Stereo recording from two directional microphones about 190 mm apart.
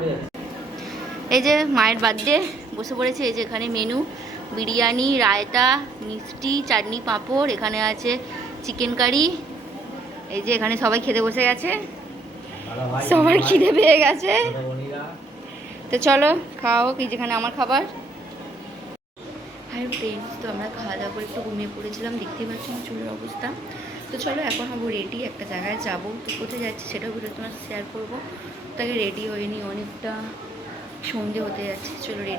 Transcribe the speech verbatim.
এই যে মায়ের বার্থডে, বসে পড়েছে। এই যে এখানে মেনু, বিরিয়ানি, রায়তা, মিষ্টি, চাটনি, পাঁপড়, এখানে আছে চিকেন কারি। এই যে এখানে সবাই খেতে বসে গেছে, সবার খিদে পেয়ে গেছে। তো চলো খাওয়া হোক। এই যেখানে আমার খাবার। হাই ফ্রেন্ডস, তো আমরা খাওয়া দাওয়া করে একটু ঘুমিয়ে পড়েছিলাম, দেখতেই পাচ্ছি আমার চুলের অবস্থা। তো চলো এখন হবো রেডি, একটা জায়গায় যাবো। তো কোথায় যাচ্ছি সেটাও ভিডিও তোমার শেয়ার করবো। তাকে রেডি হয়নি, অনেকটা সন্ধে হতে যাচ্ছে। চলো রেডি।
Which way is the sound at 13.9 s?
15° right (ahead or behind).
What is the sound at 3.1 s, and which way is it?
A woman's voice, 20° right (ahead or behind).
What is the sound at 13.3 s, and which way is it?
A woman's voice, 10° left (ahead or behind).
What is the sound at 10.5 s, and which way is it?
A woman's voice, 15° right (ahead or behind).